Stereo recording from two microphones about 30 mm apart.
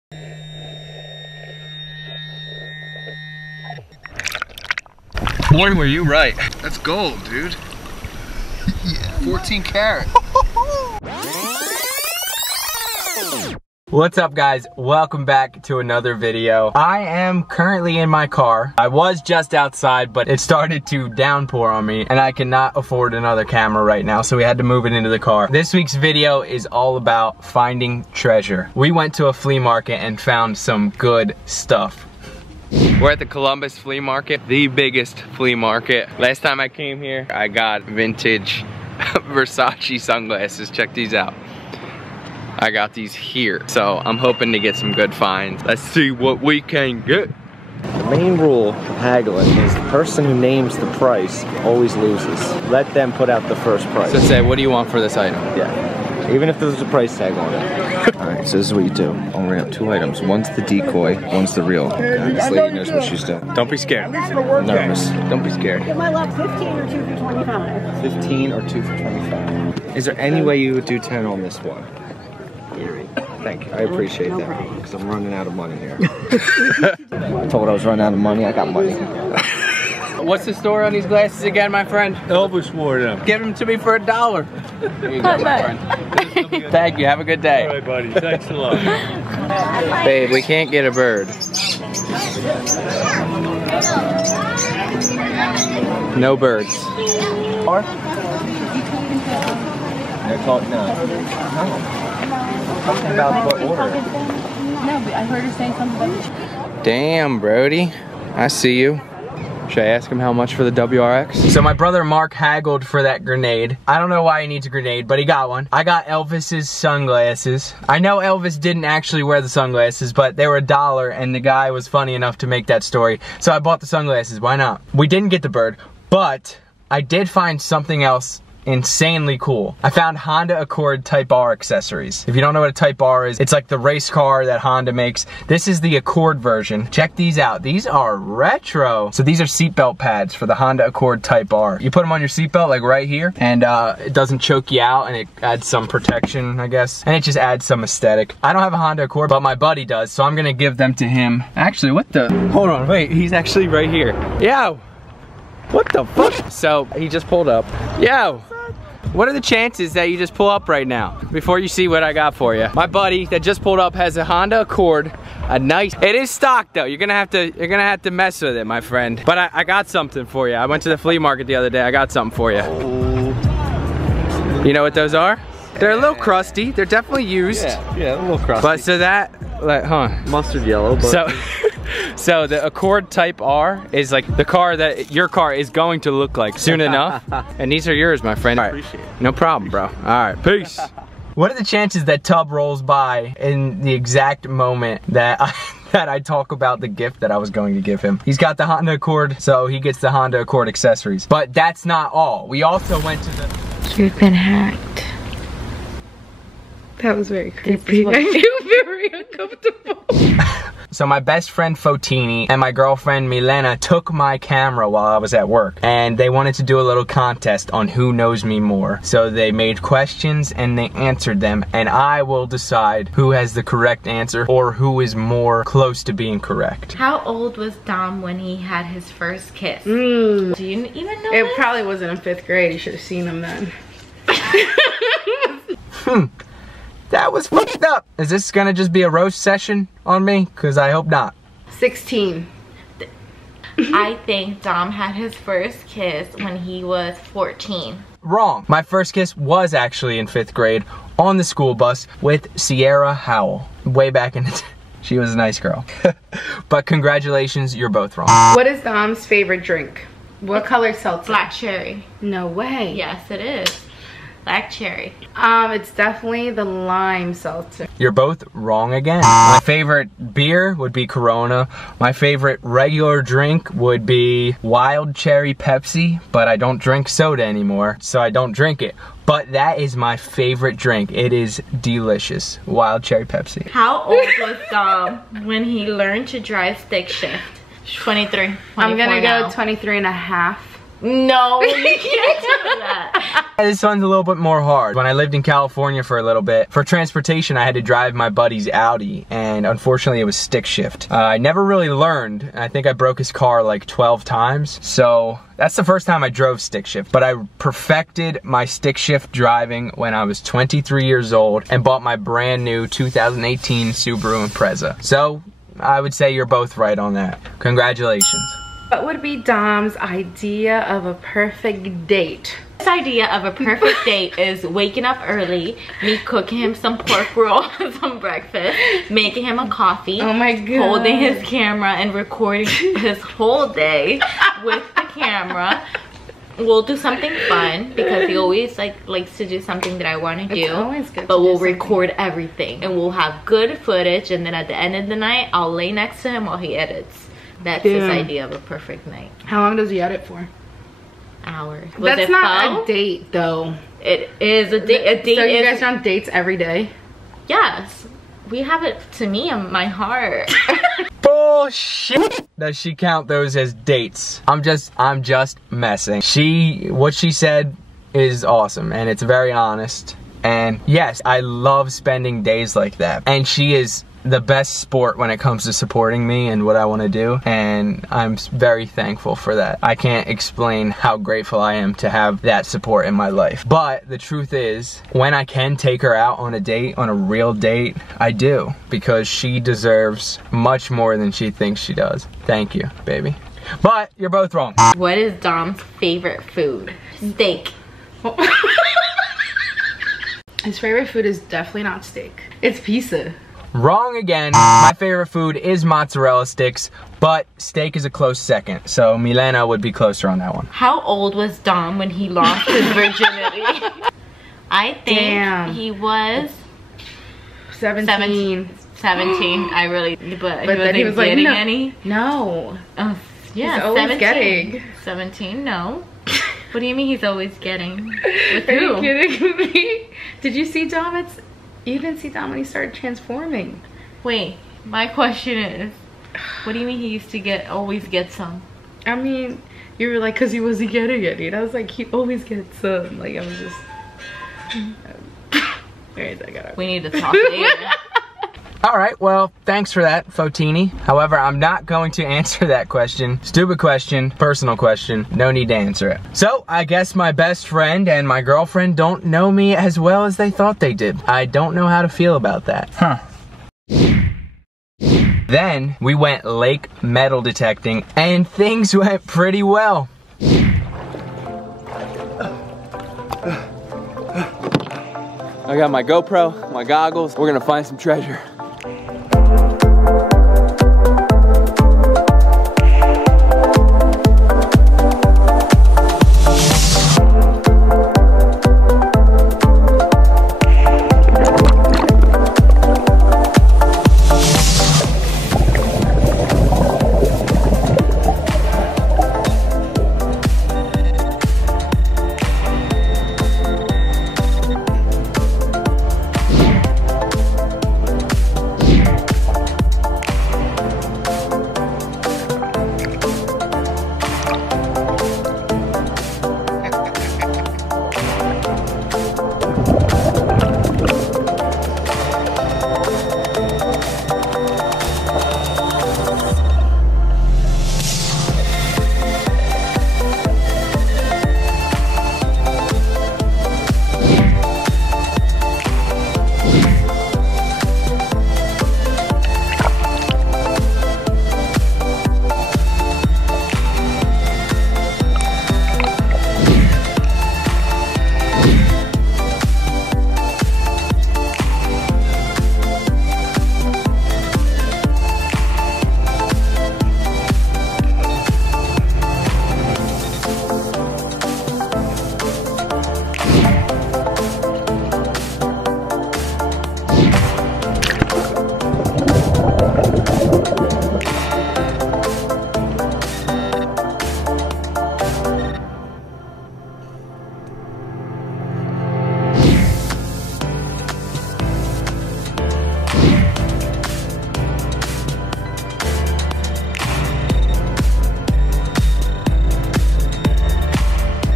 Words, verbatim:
Boy, were you right. That's gold, dude. Yeah. fourteen karat. What's up, guys? Welcome back to another video. I am currently in my car. I was just outside, but it started to downpour on me and I cannot afford another camera right now, so we had to move it into the car. This week's video is all about finding treasure. We went to a flea market and found some good stuff. We're at the Columbus Flea Market, the biggest flea market. Last time I came here, I got vintage Versace sunglasses. Check these out. I got these here, so I'm hoping to get some good finds. Let's see what we can get. The main rule of haggling is the person who names the price always loses. Let them put out the first price. So say, what do you want for this item? Yeah, even if there's a price tag on it. Alright, so this is what you do. I'll bring up two items. One's the decoy, one's the real. Okay, this lady knows what she's doing. Don't be scared. I'm nervous. Don't be scared. Get my luck, fifteen or two for twenty-five. fifteen or two for twenty-five. Is there any way you would do ten on this one? Thank you. I appreciate no that because I'm running out of money here. I told I was running out of money. I got money. What's the story on these glasses again, my friend? Elvis wore them. Give them to me for a dollar. There you go, my friend. Thank you. Have a good day. All right, buddy. Thanks a lot. Babe, we can't get a bird. No birds. Or? They're talking now. Talking about what order? No, but I heard her saying something about. Damn, Brody. I see you. Should I ask him how much for the W R X? So my brother Mark haggled for that grenade. I don't know why he needs a grenade, but he got one. I got Elvis's sunglasses. I know Elvis didn't actually wear the sunglasses, but they were a dollar and the guy was funny enough to make that story. So I bought the sunglasses, why not? We didn't get the bird, but I did find something else insanely cool. I found Honda Accord Type R accessories. If you don't know what a Type R is, it's like the race car that Honda makes. This is the Accord version. Check these out. These are retro. So these are seatbelt pads for the Honda Accord Type R. You put them on your seatbelt like right here, and uh, it doesn't choke you out, and it adds some protection, I guess. And it just adds some aesthetic. I don't have a Honda Accord, but my buddy does, so I'm gonna give them to him. Actually, what the? Hold on, wait, he's actually right here. Yo! What the fuck? So he just pulled up. Yo! What are the chances that you just pull up right now before you see what I got for you? My buddy that just pulled up has a Honda Accord, a nice, it is stock though. You're gonna have to, you're gonna have to mess with it, my friend. But I, I got something for you. I went to the flea market the other day. I got something for you. You know what those are? They're a little crusty. They're definitely used. Yeah, yeah, a little crusty. But so that, like, huh? Mustard yellow. But so, so the Accord Type R is like the car that your car is going to look like soon enough. And these are yours, my friend. All right. Appreciate it. No problem, bro. All right, peace. What are the chances that Tub rolls by in the exact moment that I, that I talk about the gift that I was going to give him? He's got the Honda Accord, so he gets the Honda Accord accessories. But that's not all. We also went to the... You've been hacked. That was very creepy. I feel very uncomfortable. So my best friend Fotini and my girlfriend Milena took my camera while I was at work, and they wanted to do a little contest on who knows me more. So they made questions and they answered them, and I will decide who has the correct answer or who is more close to being correct. How old was Dom when he had his first kiss? Mm. Do you even know It this? Probably wasn't in fifth grade. You should have seen him then. Hmm. That was fucked up. Is this gonna just be a roast session on me? Cause I hope not. sixteen. I think Dom had his first kiss when he was fourteen. Wrong. My first kiss was actually in fifth grade on the school bus with Sierra Howell. Way back in the day. She was a nice girl. But congratulations, you're both wrong. What is Dom's favorite drink? What color seltzer? Black cherry. No way. Yes, it is. Black cherry. Um, it's definitely the lime seltzer. You're both wrong again. My favorite beer would be Corona. My favorite regular drink would be wild cherry Pepsi, but I don't drink soda anymore, so I don't drink it. But that is my favorite drink. It is delicious. Wild cherry Pepsi. How old was Dom when he learned to drive stick shift? twenty-three. I'm gonna go twenty-three and a half. No, you can't do that. This one's a little bit more hard. When I lived in California for a little bit, for transportation I had to drive my buddy's Audi, and unfortunately it was stick shift. Uh, I never really learned. I think I broke his car like twelve times, so that's the first time I drove stick shift. But I perfected my stick shift driving when I was twenty-three years old and bought my brand new two thousand eighteen Subaru Impreza. So I would say you're both right on that. Congratulations. What would be Dom's idea of a perfect date? This idea of a perfect date is waking up early, me cooking him some pork roll, some breakfast, making him a coffee, oh my God, holding his camera and recording his whole day with the camera. We'll do something fun because he always like likes to do something that I want to do. It's always good but we'll record everything and we'll have good footage, and then at the end of the night I'll lay next to him while he edits. That's Damn. his idea of a perfect night. How long does he edit for? Hours. Was That's not fun? a date though. It is a date. A date. So you guys are on dates every day? Yes. We have it to me in my heart. Bullshit. Does she count those as dates? I'm just, I'm just messing. She, what she said is awesome and it's very honest. And yes, I love spending days like that. And she is the best sport when it comes to supporting me and what I want to do, and I'm very thankful for that. I can't explain how grateful I am to have that support in my life. But the truth is, when I can take her out on a date, on a real date, I do, because she deserves much more than she thinks she does. Thank you, baby. But you're both wrong. What is Dom's favorite food? Steak. His favorite food is definitely not steak. It's pizza. Wrong again. My favorite food is mozzarella sticks, but steak is a close second. So Milena would be closer on that one. How old was Dom when he lost his virginity? I think Damn. he was seventeen. seventeen. I really, but, but he wasn't he was getting like, no. any. No. Uh, yeah, he's always seventeen. Getting. seventeen. No. What do you mean he's always getting? With Are who? you kidding me? Did you see Dom? It's You didn't see Dom when he started transforming. Wait, my question is, what do you mean he used to get, always get some? I mean, you were like, cause he wasn't getting it. And I was like, he always gets some. Like, I was just, um, anyways, I got it. We need to talk later. All right, well, thanks for that, Fotini. However, I'm not going to answer that question. Stupid question, personal question, no need to answer it. So, I guess my best friend and my girlfriend don't know me as well as they thought they did. I don't know how to feel about that. Huh. Then, we went lake metal detecting, and things went pretty well. I got my GoPro, my goggles. We're gonna find some treasure.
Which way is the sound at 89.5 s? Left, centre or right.
Centre.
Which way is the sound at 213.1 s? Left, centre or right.
Centre.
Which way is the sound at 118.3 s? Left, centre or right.
Centre.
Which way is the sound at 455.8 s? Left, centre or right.
Centre.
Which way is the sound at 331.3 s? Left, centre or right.
Centre.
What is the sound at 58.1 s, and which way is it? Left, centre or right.
Speech, left.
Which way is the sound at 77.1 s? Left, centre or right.
Centre.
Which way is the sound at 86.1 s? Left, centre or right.
Centre.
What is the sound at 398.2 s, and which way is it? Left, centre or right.
Laughter, centre.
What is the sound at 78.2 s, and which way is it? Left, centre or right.
Speech, centre.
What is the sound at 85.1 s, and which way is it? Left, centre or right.
Speech, centre.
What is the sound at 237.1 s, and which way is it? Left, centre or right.
Speech, centre.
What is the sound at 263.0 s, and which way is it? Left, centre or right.
A woman's voice, centre.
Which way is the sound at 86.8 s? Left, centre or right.
Centre.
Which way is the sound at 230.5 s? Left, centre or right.
Centre.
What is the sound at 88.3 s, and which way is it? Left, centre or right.
Speech, centre.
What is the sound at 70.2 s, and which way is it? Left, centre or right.
Speech, right.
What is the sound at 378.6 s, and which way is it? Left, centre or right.
Speech, centre.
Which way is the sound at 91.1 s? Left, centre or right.
Centre.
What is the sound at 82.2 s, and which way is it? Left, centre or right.
Speech, centre.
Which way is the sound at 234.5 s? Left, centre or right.
Centre.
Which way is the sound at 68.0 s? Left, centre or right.
Left.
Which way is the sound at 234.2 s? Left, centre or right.
Centre.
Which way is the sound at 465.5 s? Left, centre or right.
Centre.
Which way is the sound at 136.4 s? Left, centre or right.
Centre.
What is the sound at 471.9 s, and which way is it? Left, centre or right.
Music, centre.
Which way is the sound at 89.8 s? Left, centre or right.
Left.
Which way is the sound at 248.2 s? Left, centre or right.
Centre.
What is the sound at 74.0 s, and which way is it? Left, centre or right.
Speech, centre.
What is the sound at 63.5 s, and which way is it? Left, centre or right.
Speech, left.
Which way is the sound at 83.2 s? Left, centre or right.
Centre.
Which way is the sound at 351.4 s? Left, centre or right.
Centre.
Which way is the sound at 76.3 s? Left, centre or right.
Left.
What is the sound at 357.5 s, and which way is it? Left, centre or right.
A woman's voice, centre.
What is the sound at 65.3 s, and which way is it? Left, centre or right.
Speech, left.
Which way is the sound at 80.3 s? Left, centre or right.
Centre.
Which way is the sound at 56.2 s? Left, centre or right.
Right.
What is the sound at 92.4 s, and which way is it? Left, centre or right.
Speech, centre.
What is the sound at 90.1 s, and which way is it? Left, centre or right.
Speech, centre.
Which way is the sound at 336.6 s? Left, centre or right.
Centre.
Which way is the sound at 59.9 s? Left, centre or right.
Centre.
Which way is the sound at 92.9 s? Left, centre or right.
Centre.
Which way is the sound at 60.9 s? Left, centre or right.
Left.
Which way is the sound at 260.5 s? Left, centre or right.
Centre.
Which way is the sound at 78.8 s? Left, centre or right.
Left.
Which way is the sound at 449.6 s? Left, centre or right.
Centre.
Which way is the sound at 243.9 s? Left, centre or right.
Centre.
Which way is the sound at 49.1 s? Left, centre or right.
Centre.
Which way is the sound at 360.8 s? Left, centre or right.
Centre.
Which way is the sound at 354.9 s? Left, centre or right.
Centre.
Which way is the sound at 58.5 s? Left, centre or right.
Left.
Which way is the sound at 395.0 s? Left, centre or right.
Centre.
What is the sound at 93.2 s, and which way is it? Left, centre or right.
Speech, centre.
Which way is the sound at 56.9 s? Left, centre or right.
Centre.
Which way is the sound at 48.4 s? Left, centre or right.
Left.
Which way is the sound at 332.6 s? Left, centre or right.
Centre.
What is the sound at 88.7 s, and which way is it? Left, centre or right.
Speech, centre.